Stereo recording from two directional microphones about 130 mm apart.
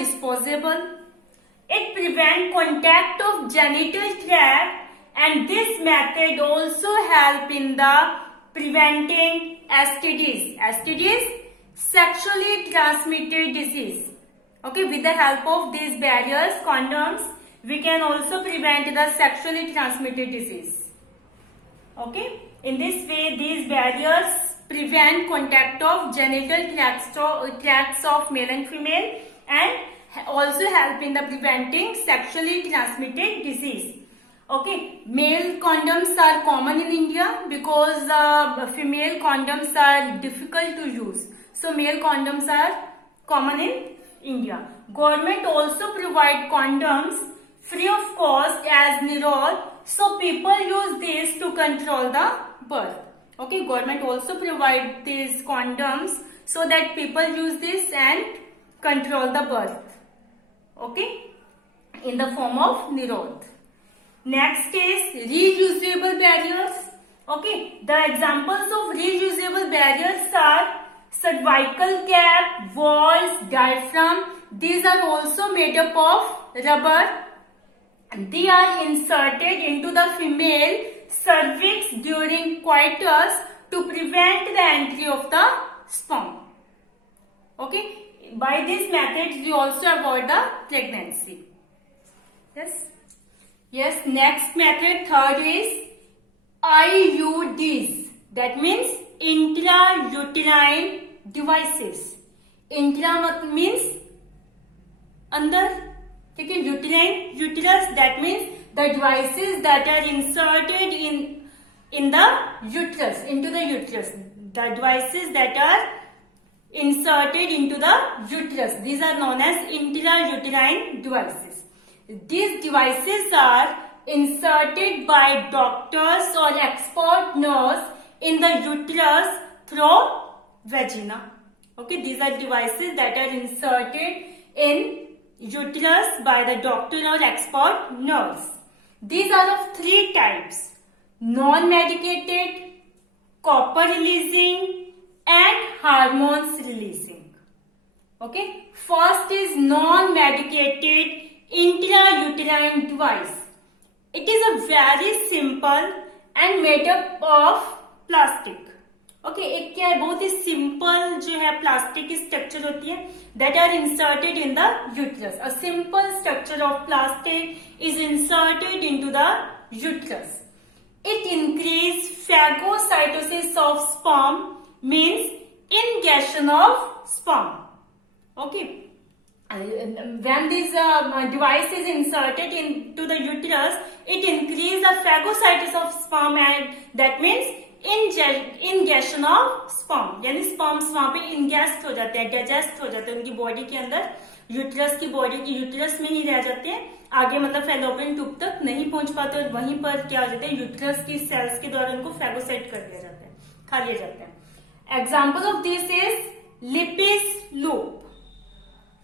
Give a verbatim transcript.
disposable. It prevents contact of genital tract, and this method also help in the preventing S T Ds. S T Ds, sexually transmitted disease. Okay, with the help of these barriers, condoms, we can also prevent the sexually transmitted disease. Okay, in this way, these barriers prevent contact of genital tracts of male and female, and also help in the preventing sexually transmitted disease. Okay, male condoms are common in India because uh, female condoms are difficult to use. So male condoms are common in India. Government also provide condoms free of cost as Nirol. So people use this to control the birth. Okay, government also provide these condoms so that people use this and control the birth. Okay, in the form of Nirodh. Next is reusable barriers. Okay, the examples of reusable barriers are cervical cap, walls, diaphragm. These are also made up of rubber. They are inserted into the female cervix during coitus to prevent the entry of the sperm. Okay, by this method we also avoid the pregnancy. Yes. Yes, next method, third is I U Ds. That means intrauterine devices. Intra means under, okay, uterine, uterus, that means the devices that are inserted in in the uterus, into the uterus. The devices that are inserted into the uterus, these are known as intrauterine devices. These devices are inserted by doctors or expert nurse in the uterus through vagina. Okay, these are devices that are inserted in uterus by the doctor or expert nurse. These are of three types: non-medicated, copper releasing, and hormones releasing. Okay, first is non-medicated intrauterine device. It is a very simple and made up of plastic. Okay, एक क्या है, बहुत ही simple जो है plastic की structure होती है that are inserted in the uterus. A simple structure of plastic is inserted into the uterus. It increases phagocytosis of sperm, means ingestion of sperm. Okay. When this uh, device is inserted into the uterus, it increases the phagocytosis of sperm, and that means ingestion of sperm. यानी sperms वहाँ पे ingest हो जाते हैं, digest हो जाते हैं उनकी body के अंदर, uterus की body की uterus में ही रह जाते हैं, आगे मतलब fallopian tube तक नहीं पहुँच पाते और वहीं पर क्या हो जाते हैं, uterus की cells के द्वारा उनको phagocyte कर दिया जाता है, खा लिया जाता है. Example of this is Lippes loop.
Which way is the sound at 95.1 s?
25° right (ahead or behind).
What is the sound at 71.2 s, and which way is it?
A woman's voice, 15° left (ahead or behind).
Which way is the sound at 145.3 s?
20° right (ahead or behind).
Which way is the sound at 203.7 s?
30° right (ahead or behind).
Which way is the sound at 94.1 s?
40° right (ahead or behind).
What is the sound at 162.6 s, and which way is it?
A woman's voice, 25° right (ahead or behind).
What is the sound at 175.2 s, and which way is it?
A woman's voice, 25° right (ahead or behind).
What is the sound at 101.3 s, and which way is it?
A woman's voice, 25° right (ahead or behind).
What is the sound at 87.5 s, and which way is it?
A woman's voice, 30° left (ahead or behind).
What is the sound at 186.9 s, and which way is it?
A woman's voice, 25° right (ahead or behind).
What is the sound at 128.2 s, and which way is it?
A woman's voice, 25° right (ahead or behind).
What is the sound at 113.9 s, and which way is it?
Child singing, 35° right (ahead or behind).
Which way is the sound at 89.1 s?
35° left (ahead or behind).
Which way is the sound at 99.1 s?
35° right (ahead or behind).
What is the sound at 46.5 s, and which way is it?
A woman's voice, 20° left (ahead or behind).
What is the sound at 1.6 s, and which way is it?
A woman's voice, 15° left (ahead or behind).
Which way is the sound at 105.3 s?
30° right (ahead or behind).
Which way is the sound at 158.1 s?
30° right (ahead or behind).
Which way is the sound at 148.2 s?
25° right (ahead or behind).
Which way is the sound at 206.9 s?
35° right (ahead or behind).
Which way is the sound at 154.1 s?
35° right (ahead or behind).